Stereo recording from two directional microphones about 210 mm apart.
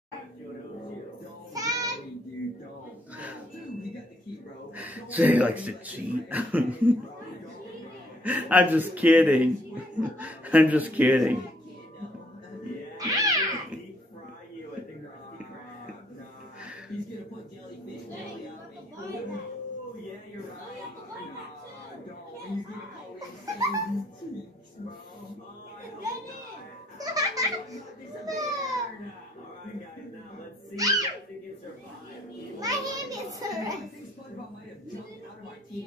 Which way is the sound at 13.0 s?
15° right (ahead or behind).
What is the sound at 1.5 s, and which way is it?
Child singing, 15° right (ahead or behind).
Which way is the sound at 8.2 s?
5° right (ahead or behind).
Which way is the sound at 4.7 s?
5° right (ahead or behind).